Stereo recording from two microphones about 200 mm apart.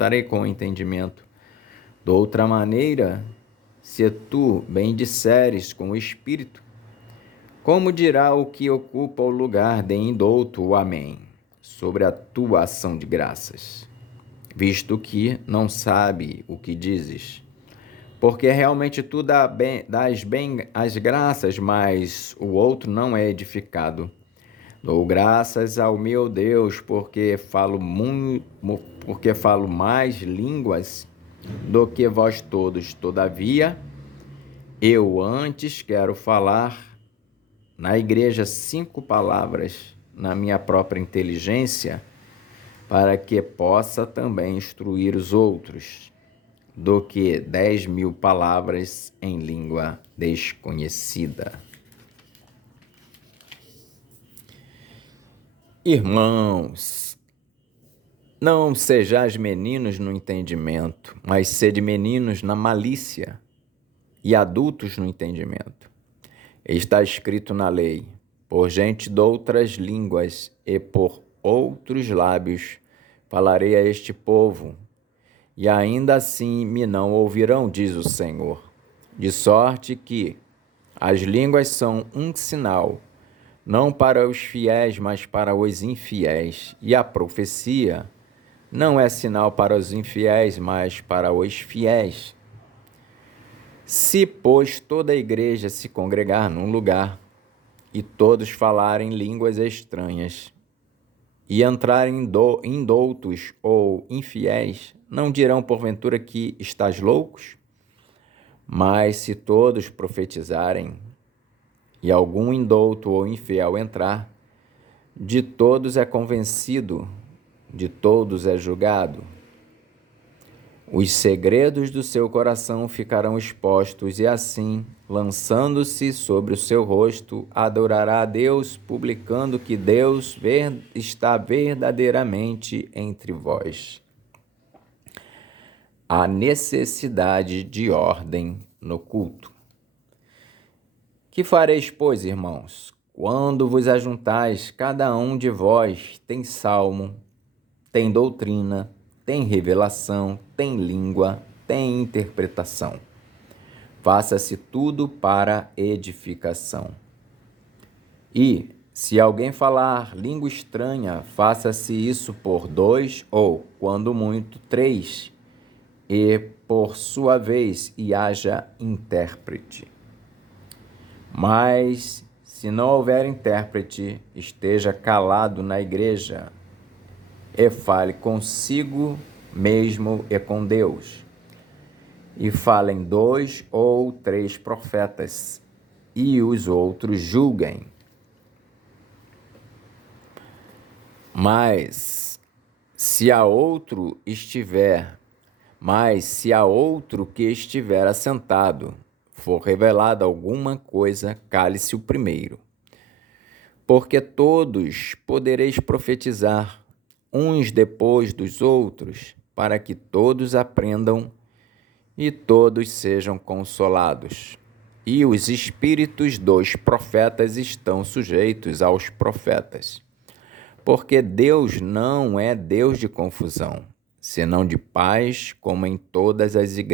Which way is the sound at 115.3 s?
35° right (ahead or behind).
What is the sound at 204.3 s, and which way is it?
A man's voice, 45° right (ahead or behind).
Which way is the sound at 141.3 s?
25° right (ahead or behind).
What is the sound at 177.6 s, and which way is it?
Speech, 20° right (ahead or behind).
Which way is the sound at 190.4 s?
35° right (ahead or behind).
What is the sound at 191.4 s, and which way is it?
Speech, 35° right (ahead or behind).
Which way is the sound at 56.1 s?
45° right (ahead or behind).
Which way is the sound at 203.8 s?
45° right (ahead or behind).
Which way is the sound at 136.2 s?
25° right (ahead or behind).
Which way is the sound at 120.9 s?
35° right (ahead or behind).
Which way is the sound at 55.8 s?
25° right (ahead or behind).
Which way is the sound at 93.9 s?
40° right (ahead or behind).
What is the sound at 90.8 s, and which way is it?
Speech, 35° right (ahead or behind).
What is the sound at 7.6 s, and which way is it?
Speech, 50° left (ahead or behind).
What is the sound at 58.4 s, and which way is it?
Speech, 45° right (ahead or behind).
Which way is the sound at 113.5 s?
30° right (ahead or behind).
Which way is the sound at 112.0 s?
35° right (ahead or behind).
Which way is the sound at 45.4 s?
50° left (ahead or behind).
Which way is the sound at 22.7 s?
55° left (ahead or behind).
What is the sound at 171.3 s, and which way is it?
Speech, 20° right (ahead or behind).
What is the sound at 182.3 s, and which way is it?
Speech, 15° right (ahead or behind).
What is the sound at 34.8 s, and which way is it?
Speech, 50° left (ahead or behind).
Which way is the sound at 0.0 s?
50° left (ahead or behind).